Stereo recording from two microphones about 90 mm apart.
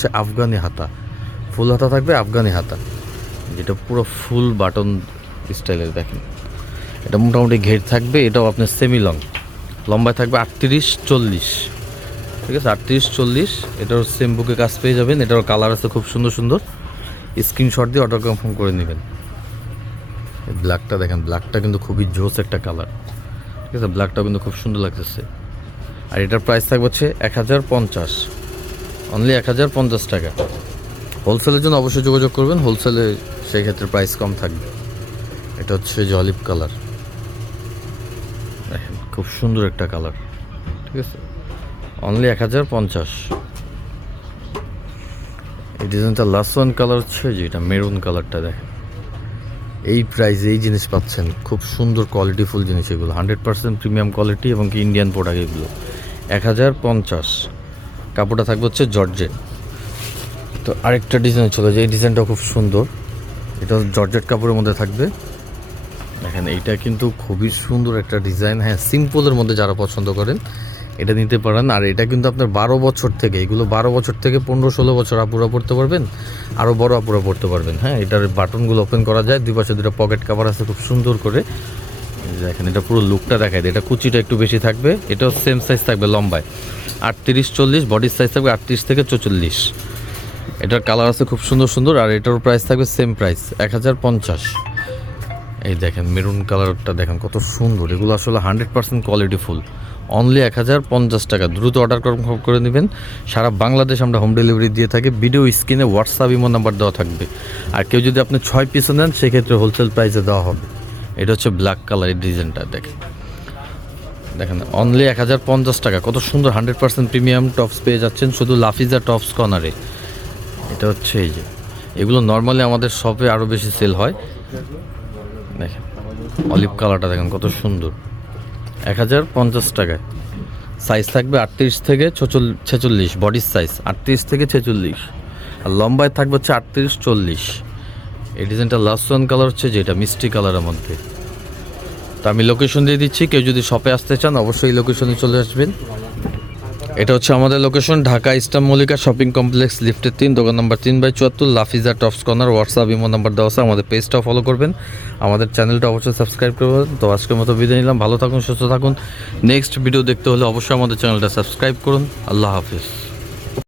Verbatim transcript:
আফগানি হাতা, ফুল হাতা থাকবে, আফগানি হাতা, যেটা পুরো ফুল বাটন স্টাইলের। দেখেন এটা মোটামুটি ঘের থাকবে, এটাও আপনার সেমি লং, লম্বায় থাকবে আটত্রিশ চল্লিশ, ঠিক আছে, আটত্রিশ চল্লিশ। এটাও সেম বুকে কাজ পেয়ে যাবেন, এটারও কালার আছে খুব সুন্দর সুন্দর, স্ক্রিনশট দিয়ে অর্ডার কনফার্ম করে নেবেন। ব্ল্যাকটা দেখেন, ব্ল্যাকটা কিন্তু খুবই জোস একটা কালার, ঠিক আছে, ব্ল্যাকটাও কিন্তু খুব সুন্দর লাগতেছে। আর এটার প্রাইস থাকবে হচ্ছে এক হাজার পঞ্চাশ, অনলি এক হাজার পঞ্চাশ টাকা। হোলসেলের জন্য অবশ্যই যোগাযোগ করবেন, হোলসেলে সেই ক্ষেত্রে প্রাইস কম থাকবে। এটা হচ্ছে যে অলিভ কালার, দেখেন খুব সুন্দর একটা কালার, ঠিক আছে, অনলি এক হাজার পঞ্চাশ। এই ডিজাইনটা লাস্ট ওয়ান কালার হচ্ছে যেটা মেরুন কালারটা, দেখেন এই প্রাইসে এই জিনিস পাচ্ছেন, খুব সুন্দর কোয়ালিটিফুল জিনিস এগুলো, হান্ড্রেড পার্সেন্ট প্রিমিয়াম কোয়ালিটি এবং কি ইন্ডিয়ান প্রোডাক্ট এগুলো। এক হাজার পঞ্চাশ, কাপড়টা থাকবে হচ্ছে জর্জেট। তো আরেকটা ডিজাইন চলে যায়, এই ডিজাইনটা খুব সুন্দর, এটা জর্জেট কাপড়ের মধ্যে থাকবে। দেখেন এইটা কিন্তু খুবই সুন্দর একটা ডিজাইন, হ্যাঁ সিম্পলের মধ্যে যারা পছন্দ করেন এটা নিতে পারেন। আর এটা কিন্তু আপনার বারো বছর থেকে, এগুলো বারো বছর থেকে পনেরো ষোলো বছর আপুরা পড়তে পারবেন, আরও বড় আপুরা পড়তে পারবেন। হ্যাঁ এটার বাটনগুলো ওপেন করা যায়, দুই পাশে দুটো পকেট কাভার আছে খুব সুন্দর করে। দেখেন এটা পুরো লুকটা দেখায়, এটা কুচিটা একটু বেশি থাকবে, এটাও সেম সাইজ থাকবে লম্বায় আটত্রিশ চল্লিশ, বডির সাইজ থাকবে আটত্রিশ থেকে চৌচল্লিশ। এটার কালার আছে খুব সুন্দর সুন্দর, আর এটার প্রাইস থাকবে সেম প্রাইস এক হাজার পঞ্চাশ। এই দেখেন মেরুন কালারটা দেখেন কত সুন্দর, এগুলো আসলে hundred percent quality full, only এক হাজার পঞ্চাশ টাকা। দ্রুত অর্ডার কনফার্ম করে নেবেন, সারা বাংলাদেশ আমরা হোম ডেলিভারি দিয়ে থাকি। ভিডিও স্ক্রিনে হোয়াটসঅ্যাপ ইমো নাম্বার দেওয়া থাকবে, আর কেউ যদি আপনি ছয় পিসও নেন সেক্ষেত্রে হোলসেল প্রাইসে দেওয়া হবে। এটা হচ্ছে ব্ল্যাক কালারের ডিজাইনটা, দেখেন দেখেন অনলি এক হাজার পঞ্চাশ টাকা, কত সুন্দর হান্ড্রেড পার্সেন্ট প্রিমিয়াম টপস পেয়ে যাচ্ছেন শুধু লাফিজা টপস কর্নারে। এটা হচ্ছে এই যে, এগুলো নর্মালি আমাদের শপে আরও বেশি সেল হয়। দেখেন অলিভ কালারটা দেখেন কত সুন্দর, এক হাজার পঞ্চাশ টাকায়। সাইজ থাকবে আটত্রিশ থেকে ছেচল্লিশ, বডির সাইজ আটত্রিশ থেকে ছেচল্লিশ, আর লম্বায় থাকবে হচ্ছে আটত্রিশ চল্লিশ। এই ডিজাইনটা লাস্ট ওয়ান কালার হচ্ছে যেটা মিষ্টি কালারের মধ্যে। তো আমি লোকেশন দিয়ে দিচ্ছি, কেউ যদি শপে আসতে চান অবশ্যই লোকেশনে চলে আসবেন। এটা হচ্ছে আমাদের location Dhaka eastern Mallika shopping complex, লিফটের তিন, দোকান নাম্বার তিন বাই চুয়াত্তর, Lafiza tops corner. WhatsApp imo number দেওয়া আছে, আমাদের পেজটাও ফলো করবেন, আমাদের চ্যানেলটা অবশ্যই সাবস্ক্রাইব করবেন। তো আজকের মতো বিদায় নিলাম, ভালো থাকুন, সুস্থ থাকুন। নেক্সট ভিডিও দেখতে হলে অবশ্যই আমাদের চ্যানেলটা সাবস্ক্রাইব করুন। আল্লাহ হাফিজ।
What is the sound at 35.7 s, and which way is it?
Speech, 50° left (ahead or behind).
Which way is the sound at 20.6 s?
40° left (ahead or behind).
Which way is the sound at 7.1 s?
5° left (ahead or behind).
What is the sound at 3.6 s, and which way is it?
Speech, 20° left (ahead or behind).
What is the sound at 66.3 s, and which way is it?
Speech, 15° left (ahead or behind).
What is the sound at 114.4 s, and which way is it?
Speech, 5° left (ahead or behind).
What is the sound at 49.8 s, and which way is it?
Speech, 30° left (ahead or behind).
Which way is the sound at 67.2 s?
40° left (ahead or behind).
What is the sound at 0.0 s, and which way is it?
Speech, 30° left (ahead or behind).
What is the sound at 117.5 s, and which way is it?
Speech, 35° right (ahead or behind).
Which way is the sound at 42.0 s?
15° left (ahead or behind).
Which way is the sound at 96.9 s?
20° left (ahead or behind).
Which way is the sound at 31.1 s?
25° left (ahead or behind).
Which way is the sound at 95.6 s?
5° left (ahead or behind).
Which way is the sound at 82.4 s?
20° left (ahead or behind).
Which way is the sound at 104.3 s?
30° left (ahead or behind).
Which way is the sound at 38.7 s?
25° left (ahead or behind).